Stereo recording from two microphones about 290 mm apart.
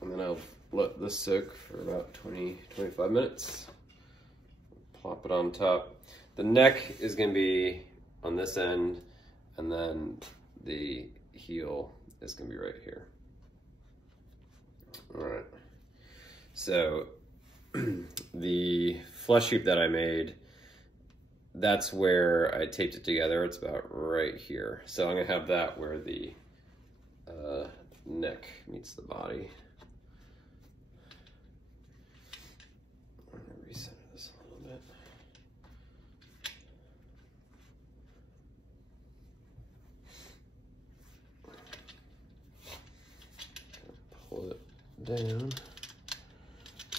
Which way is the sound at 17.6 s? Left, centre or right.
Centre.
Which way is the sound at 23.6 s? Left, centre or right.
Centre.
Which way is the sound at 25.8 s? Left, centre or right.
Centre.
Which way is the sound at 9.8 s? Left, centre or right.
Centre.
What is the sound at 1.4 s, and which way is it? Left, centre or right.
Speech, centre.